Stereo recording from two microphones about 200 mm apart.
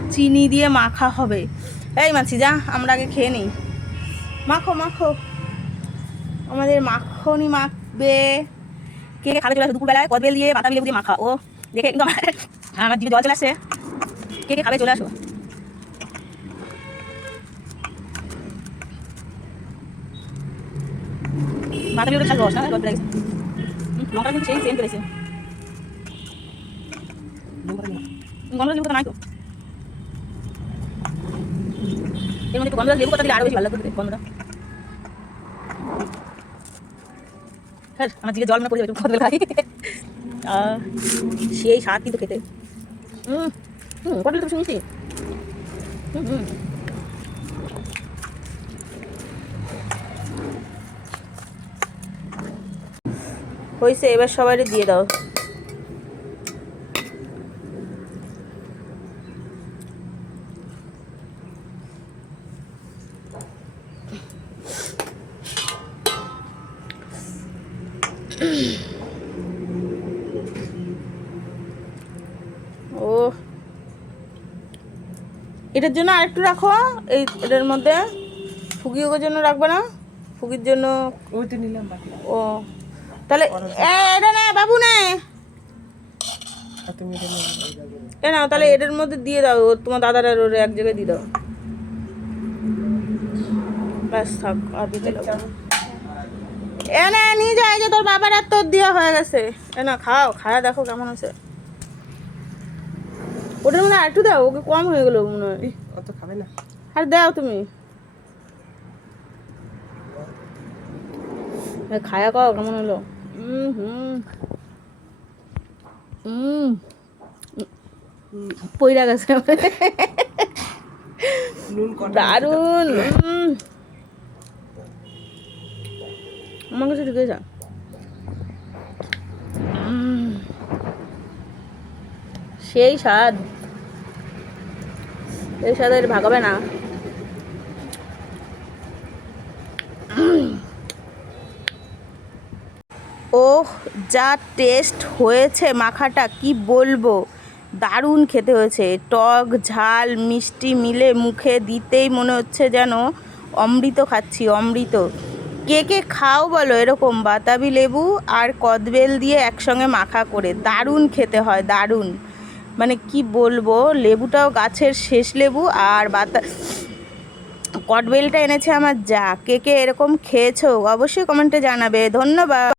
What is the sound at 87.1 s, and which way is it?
Filing, 35° left (ahead or behind).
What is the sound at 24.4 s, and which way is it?
Speech, 5° left (ahead or behind).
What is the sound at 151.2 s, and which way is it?
Speech, 5° left (ahead or behind).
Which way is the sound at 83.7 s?
25° left (ahead or behind).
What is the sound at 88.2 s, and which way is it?
Speech, 5° left (ahead or behind).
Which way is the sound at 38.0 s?
5° left (ahead or behind).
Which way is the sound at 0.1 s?
5° left (ahead or behind).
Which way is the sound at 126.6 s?
5° right (ahead or behind).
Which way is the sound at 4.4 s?
10° left (ahead or behind).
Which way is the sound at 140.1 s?
10° right (ahead or behind).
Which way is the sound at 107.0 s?
5° right (ahead or behind).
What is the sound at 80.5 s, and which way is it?
Speech, 20° right (ahead or behind).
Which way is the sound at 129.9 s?
5° right (ahead or behind).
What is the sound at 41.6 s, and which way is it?
Speech, 15° right (ahead or behind).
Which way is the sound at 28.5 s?
5° left (ahead or behind).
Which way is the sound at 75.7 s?
5° right (ahead or behind).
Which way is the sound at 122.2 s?
5° right (ahead or behind).